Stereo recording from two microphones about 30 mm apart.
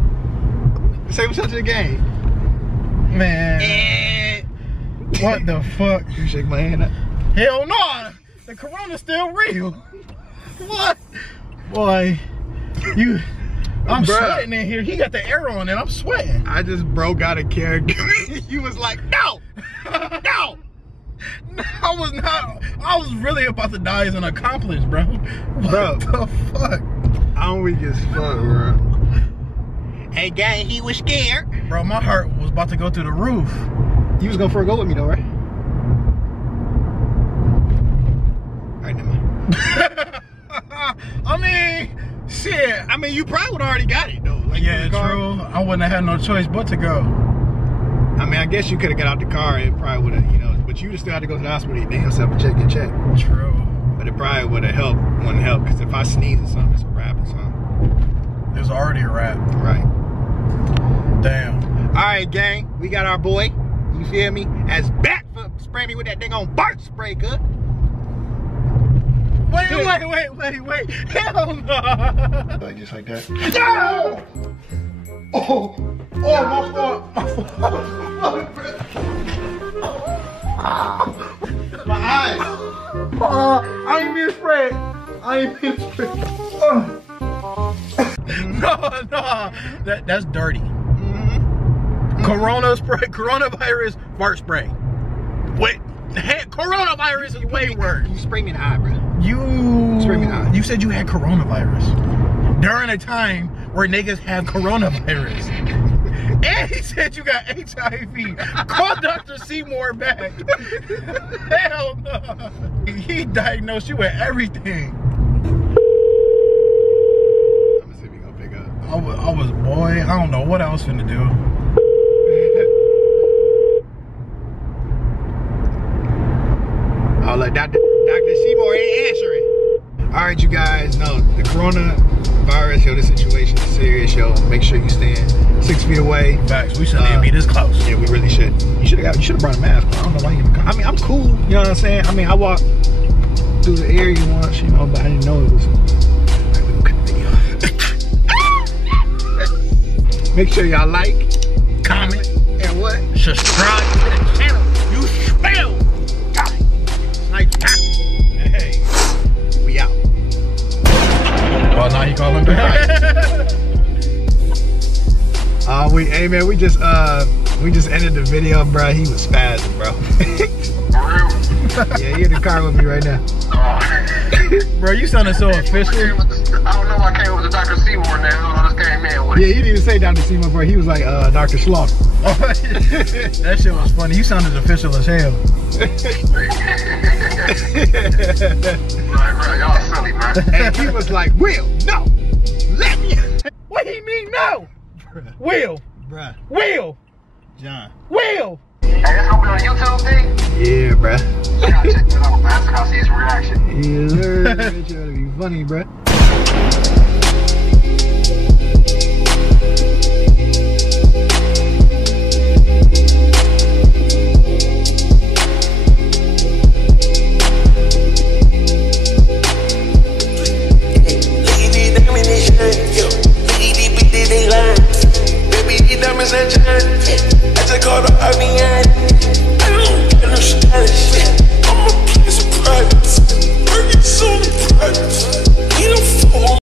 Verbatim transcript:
Say what's up to the gang. Man. Eh. What the fuck? You shake my hand up. Hell no! The Corona's still real. What? Boy, you... I'm Bruh. sweating in here. He got the arrow on it. I'm sweating. I just broke out of character. You was like, no! No! No, I was not. I was really about to die as an accomplice, bro. What bro, the fuck? I'm weak as fuck, bro. Hey, gang, he was scared. Bro, my heart was about to go through the roof. You was gonna forego with me, though, right? All right, never mind. I mean, shit. I mean, you probably would already got it, though. Like, yeah, true. I wouldn't have had no choice but to go. I mean, I guess you could have got out the car and it probably would have, you know, but you just still had to go to the hospital to damn yourself and check and check. True. But it probably would have helped, wouldn't help, because if I sneeze or something, it's a wrap or something. It was already a wrap. Right. Damn. All right, gang, we got our boy, you feel me, as back for spraying me with that dang on Bart spray, good. Wait, wait, wait, wait, wait. Hell no. Like just like that. No! Oh, oh, my fault, my fault. My eyes. Uh, I ain't mean to spray. I ain't mean to spray. Uh. No, no, that that's dirty. Mm-hmm. Corona spray, coronavirus, fart spray. Wait, coronavirus is way worse. You spray me in the eye, bro. You spray me in the eye. You said you had coronavirus during a time where niggas have coronavirus. And he said you got H I V. Call Doctor Seymour back. Hell no. He diagnosed you with everything. I'm gonna see if he gonna pick up. I was, I was boy, I don't know what I was finna do. Oh, look, Doctor Doctor Seymour ain't answering. All right, you guys know the coronavirus, yo, this situation is serious, yo. Make sure you stand six feet away. Facts, we shouldn't uh, even be this close. Yeah, we really should. You should have got. You should have brought a mask. I don't know why you. I mean, I'm cool. You know what I'm saying? I mean, I walked through the area once, you know, but I didn't know it was. All right, we gonna cut the video. Make sure y'all like, comment, and what? Subscribe to the channel. You spell. Got it. Like that. Hey, we out. Oh, now he calling back. Uh, we, hey man, we just uh, we just ended the video, bro. He was spazzing, bro. Yeah, he in the car with me right now. Bro, you sounded so official. I don't know. I came with the Doctor Seymour now. I just came in with it. Yeah, he didn't even say Doctor Seymour, bro. He was like uh, Doctor Slaughter. That shit was funny. You sounded official as hell. Right, bro. Y'all silly, bro. And he was like, Will, no, let me. What do you mean, no? Bruh. Will. Bruh. Will. John. Will. Hey, that's gonna be on YouTube, D? Yeah, bruh. Yeah, check that out, man. I see his reaction. Yeah, sir. It's gonna be funny, bruh. I just called the R B I. I don't get no stylish. I'm a place of private. Working so private. You don't fall.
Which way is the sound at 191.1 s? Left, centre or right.
Right.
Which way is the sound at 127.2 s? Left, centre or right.
Right.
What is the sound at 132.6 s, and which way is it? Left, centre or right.
Speech, right.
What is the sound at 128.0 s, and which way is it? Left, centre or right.
Dial tone, right.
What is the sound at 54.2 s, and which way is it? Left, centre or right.
Speech, right.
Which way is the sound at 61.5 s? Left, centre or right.
Centre.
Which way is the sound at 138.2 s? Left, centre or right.
Right.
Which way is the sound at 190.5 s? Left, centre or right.
Centre.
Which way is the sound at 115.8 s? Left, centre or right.
Left.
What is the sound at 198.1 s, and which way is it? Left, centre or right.
Speech, centre.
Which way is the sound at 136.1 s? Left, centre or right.
Right.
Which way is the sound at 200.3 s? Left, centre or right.
Centre.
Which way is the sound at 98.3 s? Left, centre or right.
Right.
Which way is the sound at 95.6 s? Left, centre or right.
Centre.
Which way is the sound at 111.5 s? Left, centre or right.
Centre.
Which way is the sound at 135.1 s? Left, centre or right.
Centre.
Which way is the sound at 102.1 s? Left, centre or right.
Centre.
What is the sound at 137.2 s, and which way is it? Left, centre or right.
Speech, centre.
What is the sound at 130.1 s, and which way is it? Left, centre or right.
Music, centre.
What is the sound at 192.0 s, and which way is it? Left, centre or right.
Music, centre.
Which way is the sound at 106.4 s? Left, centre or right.
Centre.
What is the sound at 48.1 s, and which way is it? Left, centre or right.
Speech, right.